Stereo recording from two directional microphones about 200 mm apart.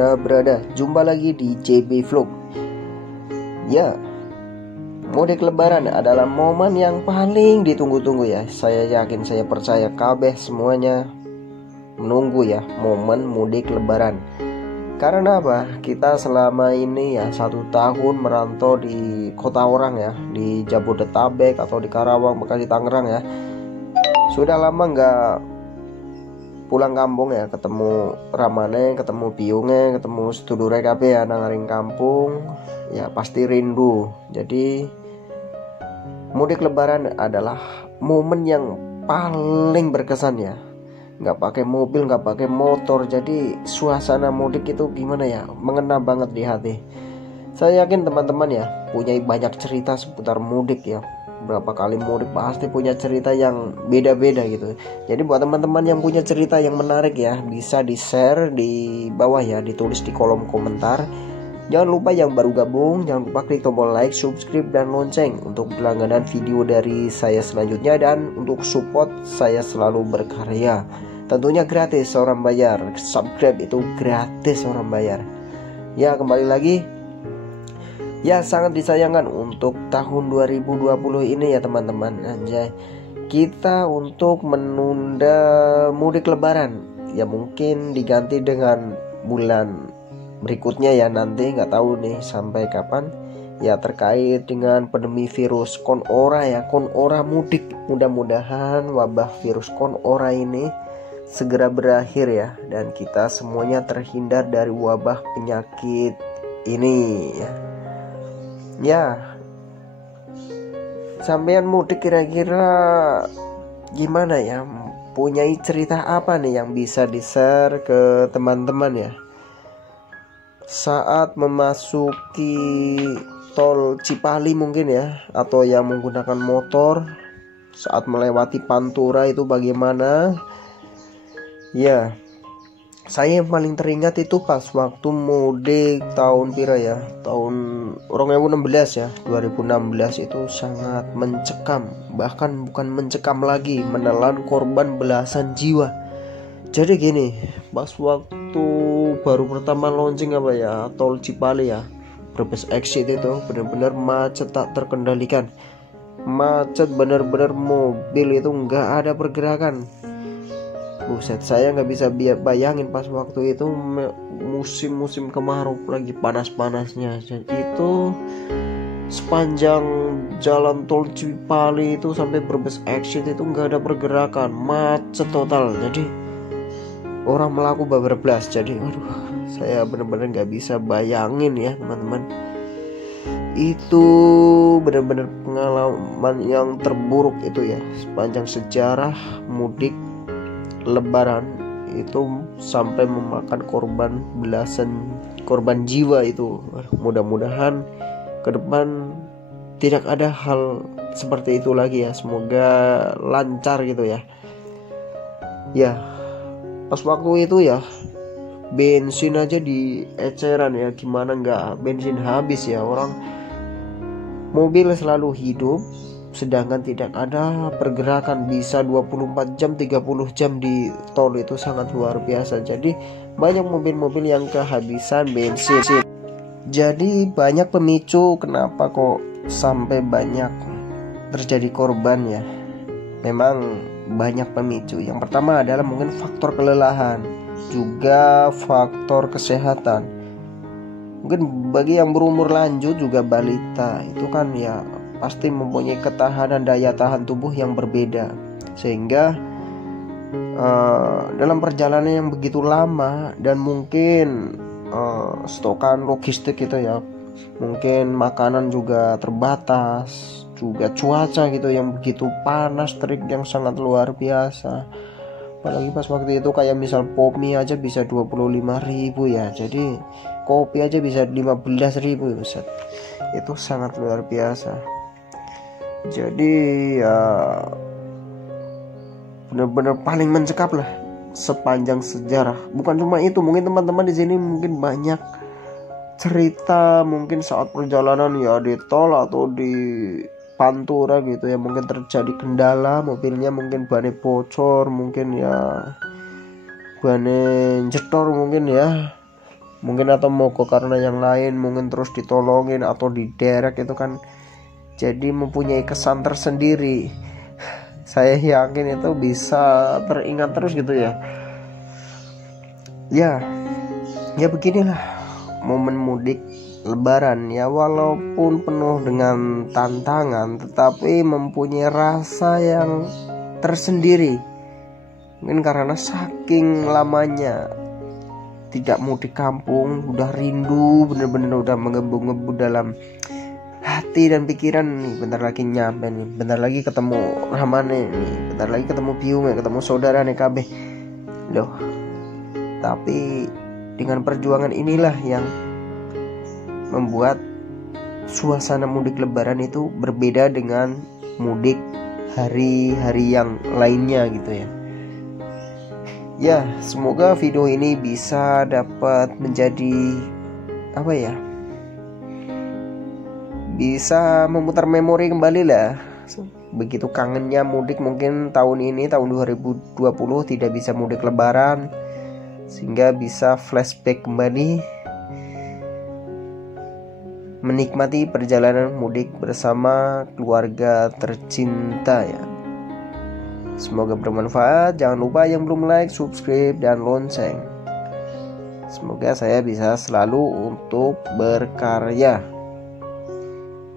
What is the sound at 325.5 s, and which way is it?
Speech, 15° left (ahead or behind).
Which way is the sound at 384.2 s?
10° left (ahead or behind).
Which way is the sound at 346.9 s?
5° left (ahead or behind).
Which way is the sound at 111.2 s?
25° left (ahead or behind).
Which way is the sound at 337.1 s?
Centre (ahead or behind).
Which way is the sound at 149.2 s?
20° left (ahead or behind).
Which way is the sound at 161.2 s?
25° left (ahead or behind).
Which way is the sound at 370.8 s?
15° left (ahead or behind).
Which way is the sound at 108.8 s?
25° left (ahead or behind).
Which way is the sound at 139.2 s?
25° left (ahead or behind).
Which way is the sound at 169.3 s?
20° left (ahead or behind).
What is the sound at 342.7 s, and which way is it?
Speech, 15° left (ahead or behind).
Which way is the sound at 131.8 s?
25° left (ahead or behind).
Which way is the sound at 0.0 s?
25° left (ahead or behind).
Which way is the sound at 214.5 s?
25° left (ahead or behind).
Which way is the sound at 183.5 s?
25° left (ahead or behind).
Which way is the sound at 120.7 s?
30° left (ahead or behind).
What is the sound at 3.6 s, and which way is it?
Speech, 25° left (ahead or behind).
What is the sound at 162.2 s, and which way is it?
Speech, 30° left (ahead or behind).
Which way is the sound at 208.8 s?
30° left (ahead or behind).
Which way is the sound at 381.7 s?
Centre (ahead or behind).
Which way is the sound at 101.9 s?
25° left (ahead or behind).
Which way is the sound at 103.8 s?
25° left (ahead or behind).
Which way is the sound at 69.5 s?
25° left (ahead or behind).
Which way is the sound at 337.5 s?
15° left (ahead or behind).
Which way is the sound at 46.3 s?
25° left (ahead or behind).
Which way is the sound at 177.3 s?
30° left (ahead or behind).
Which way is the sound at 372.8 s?
15° left (ahead or behind).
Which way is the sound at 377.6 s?
10° left (ahead or behind).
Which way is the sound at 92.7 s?
30° left (ahead or behind).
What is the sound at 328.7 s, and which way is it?
Speech, 15° left (ahead or behind).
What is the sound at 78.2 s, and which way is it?
Speech, 25° left (ahead or behind).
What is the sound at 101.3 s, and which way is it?
Speech, 10° left (ahead or behind).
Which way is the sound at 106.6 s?
25° left (ahead or behind).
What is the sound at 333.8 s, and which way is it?
Speech, 15° left (ahead or behind).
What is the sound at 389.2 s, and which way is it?
Speech, 15° left (ahead or behind).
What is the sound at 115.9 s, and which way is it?
Speech, 25° left (ahead or behind).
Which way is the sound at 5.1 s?
25° left (ahead or behind).